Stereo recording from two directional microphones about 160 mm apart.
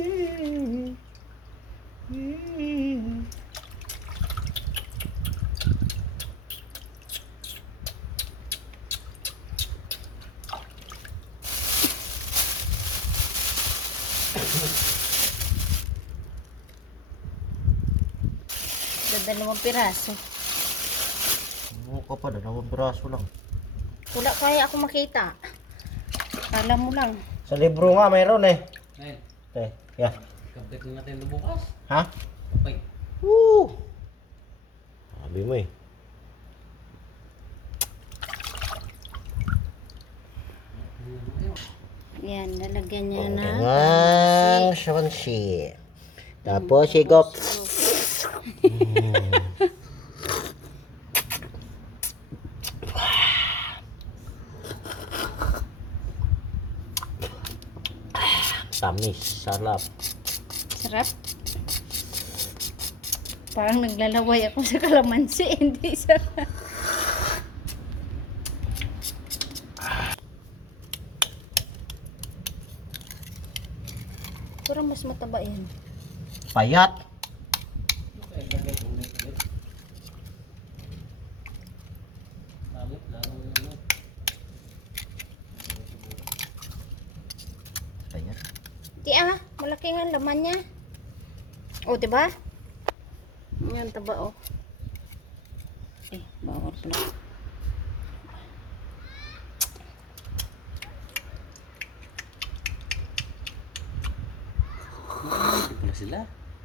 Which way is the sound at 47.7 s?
50° left (ahead or behind).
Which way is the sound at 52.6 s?
10° left (ahead or behind).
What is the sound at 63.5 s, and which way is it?
Speech, 60° left (ahead or behind).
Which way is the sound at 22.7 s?
15° left (ahead or behind).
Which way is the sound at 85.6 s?
Centre (ahead or behind).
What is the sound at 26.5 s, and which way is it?
Speech, 80° left.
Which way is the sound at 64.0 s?
55° left (ahead or behind).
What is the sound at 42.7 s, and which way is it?
Speech, 50° left (ahead or behind).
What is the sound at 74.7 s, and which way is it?
Speech, 65° left (ahead or behind).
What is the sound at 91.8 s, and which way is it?
Speech, 60° left (ahead or behind).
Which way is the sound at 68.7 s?
Centre (ahead or behind).